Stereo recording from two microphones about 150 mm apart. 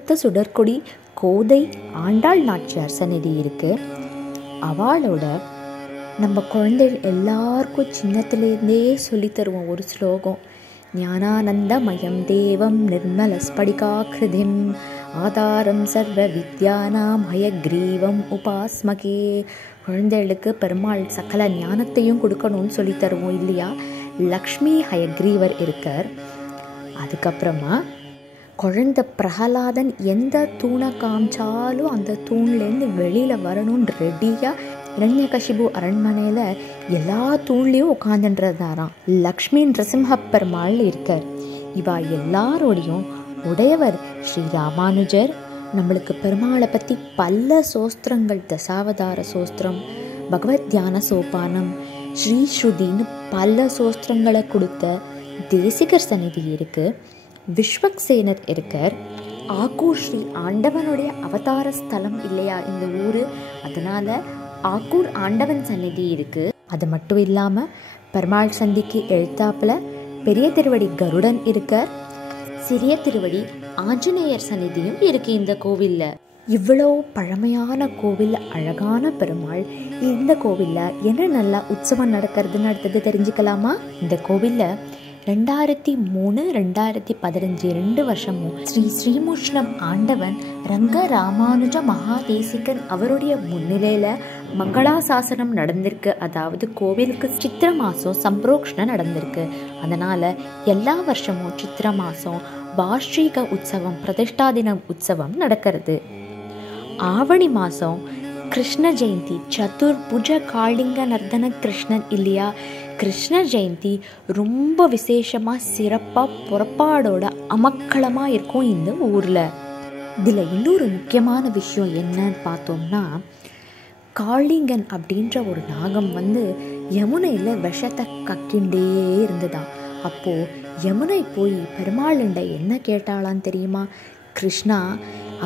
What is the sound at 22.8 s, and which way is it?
A woman's voice, 15° left (ahead or behind).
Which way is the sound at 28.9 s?
15° left (ahead or behind).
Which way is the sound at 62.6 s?
Centre (ahead or behind).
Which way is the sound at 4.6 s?
10° left (ahead or behind).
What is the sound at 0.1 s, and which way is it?
A woman's voice, 5° left (ahead or behind).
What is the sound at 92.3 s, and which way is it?
A woman's voice, 20° left (ahead or behind).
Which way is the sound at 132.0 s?
15° left (ahead or behind).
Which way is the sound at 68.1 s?
20° left (ahead or behind).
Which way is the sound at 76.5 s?
15° left (ahead or behind).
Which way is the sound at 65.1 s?
20° left (ahead or behind).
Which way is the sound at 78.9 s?
15° left (ahead or behind).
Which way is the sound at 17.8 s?
Centre (ahead or behind).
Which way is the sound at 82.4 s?
Centre (ahead or behind).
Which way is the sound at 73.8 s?
25° left (ahead or behind).